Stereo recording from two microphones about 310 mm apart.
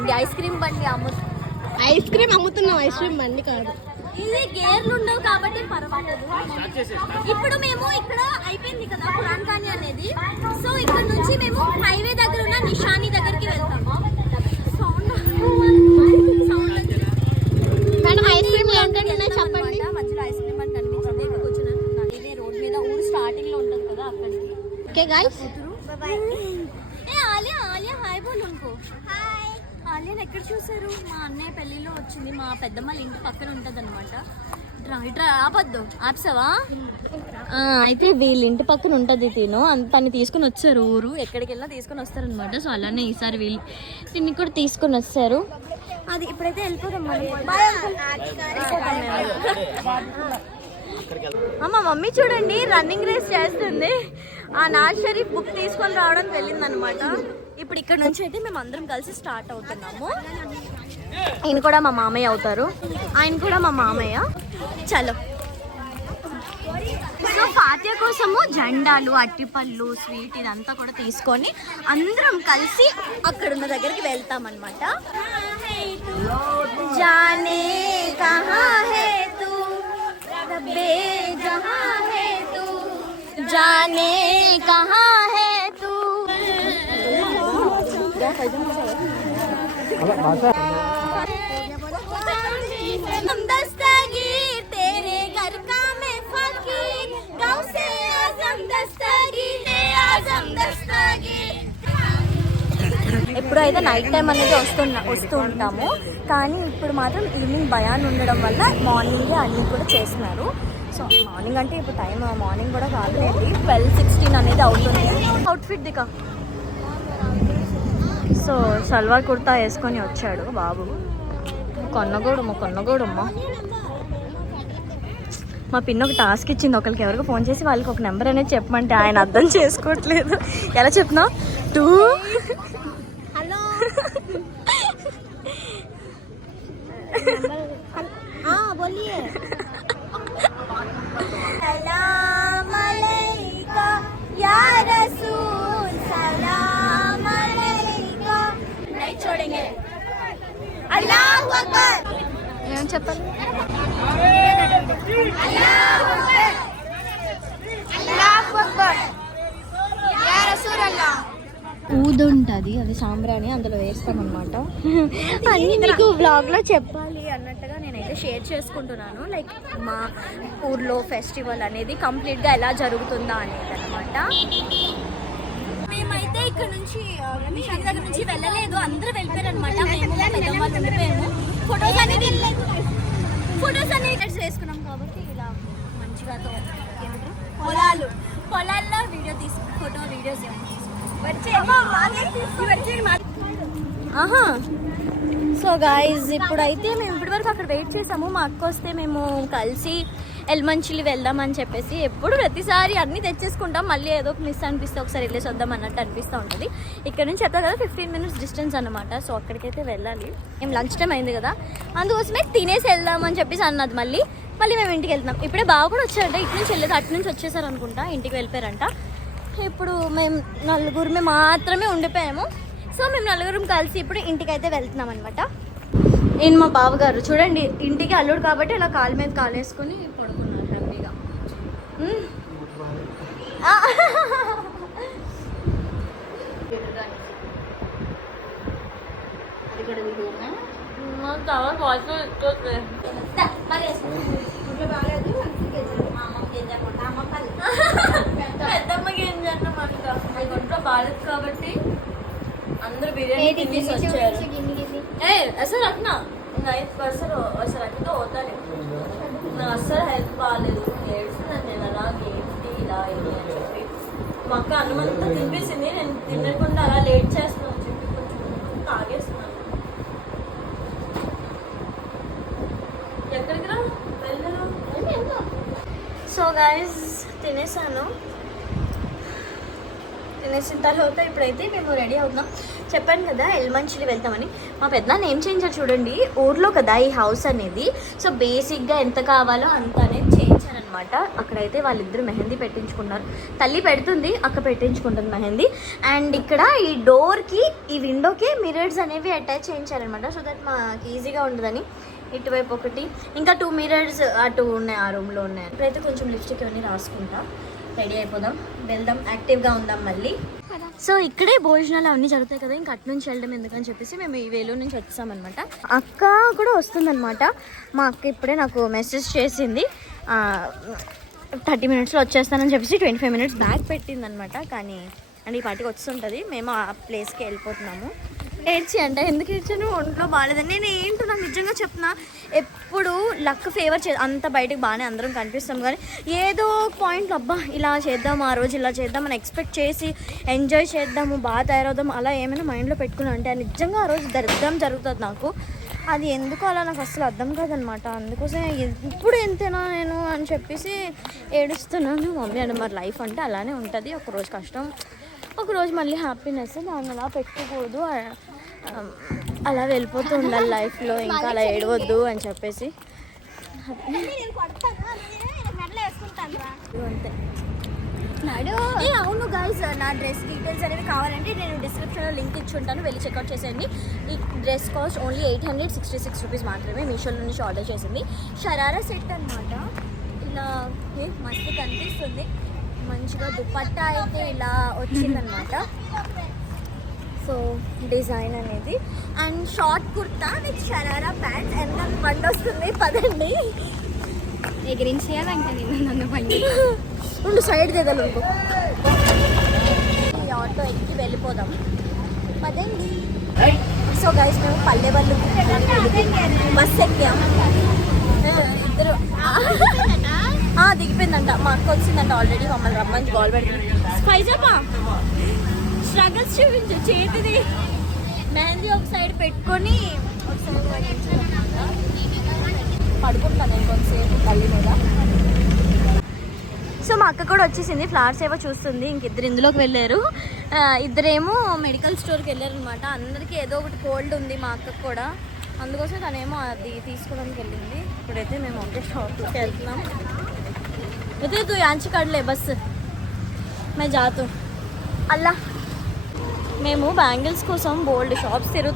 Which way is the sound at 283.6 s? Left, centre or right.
Centre.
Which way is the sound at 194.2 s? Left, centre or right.
Centre.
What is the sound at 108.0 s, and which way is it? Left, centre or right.
Speech, right.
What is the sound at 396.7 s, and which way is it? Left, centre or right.
Speech, centre.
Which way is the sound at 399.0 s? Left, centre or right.
Right.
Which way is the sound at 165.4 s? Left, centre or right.
Centre.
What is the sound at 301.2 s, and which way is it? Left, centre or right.
A woman's voice, centre.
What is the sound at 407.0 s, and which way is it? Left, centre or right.
Speech, centre.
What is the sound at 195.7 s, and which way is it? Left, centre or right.
A woman's voice, centre.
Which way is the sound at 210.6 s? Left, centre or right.
Centre.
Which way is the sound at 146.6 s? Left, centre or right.
Centre.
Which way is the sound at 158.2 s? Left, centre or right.
Centre.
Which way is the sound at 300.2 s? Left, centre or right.
Right.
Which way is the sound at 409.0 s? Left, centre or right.
Centre.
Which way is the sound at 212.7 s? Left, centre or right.
Centre.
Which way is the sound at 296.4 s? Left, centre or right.
Centre.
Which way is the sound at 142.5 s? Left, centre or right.
Centre.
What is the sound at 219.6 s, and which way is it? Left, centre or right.
A woman's voice, centre.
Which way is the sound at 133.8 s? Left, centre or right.
Centre.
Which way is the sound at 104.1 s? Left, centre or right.
Centre.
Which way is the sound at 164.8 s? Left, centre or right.
Centre.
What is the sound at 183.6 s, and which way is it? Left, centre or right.
Speech, centre.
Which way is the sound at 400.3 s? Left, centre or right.
Centre.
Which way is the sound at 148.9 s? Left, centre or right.
Centre.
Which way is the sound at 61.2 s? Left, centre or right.
Centre.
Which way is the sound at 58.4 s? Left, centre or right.
Centre.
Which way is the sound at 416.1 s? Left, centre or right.
Right.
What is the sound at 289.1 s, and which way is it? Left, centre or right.
A woman's voice, centre.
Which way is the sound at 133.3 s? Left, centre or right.
Centre.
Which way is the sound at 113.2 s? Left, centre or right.
Centre.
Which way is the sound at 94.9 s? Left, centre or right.
Centre.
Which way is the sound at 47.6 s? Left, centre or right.
Centre.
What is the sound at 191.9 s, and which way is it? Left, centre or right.
Speech, right.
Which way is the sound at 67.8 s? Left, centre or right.
Centre.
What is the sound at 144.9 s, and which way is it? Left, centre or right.
Child singing, centre.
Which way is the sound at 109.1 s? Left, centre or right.
Centre.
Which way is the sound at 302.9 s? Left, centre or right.
Centre.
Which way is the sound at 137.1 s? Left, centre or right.
Centre.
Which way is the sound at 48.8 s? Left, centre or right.
Centre.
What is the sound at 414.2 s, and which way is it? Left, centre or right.
Speech, right.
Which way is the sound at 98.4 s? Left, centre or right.
Centre.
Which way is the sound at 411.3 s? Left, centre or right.
Centre.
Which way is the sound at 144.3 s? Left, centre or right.
Centre.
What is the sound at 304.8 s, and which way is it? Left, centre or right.
A woman's voice, centre.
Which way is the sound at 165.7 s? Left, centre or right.
Centre.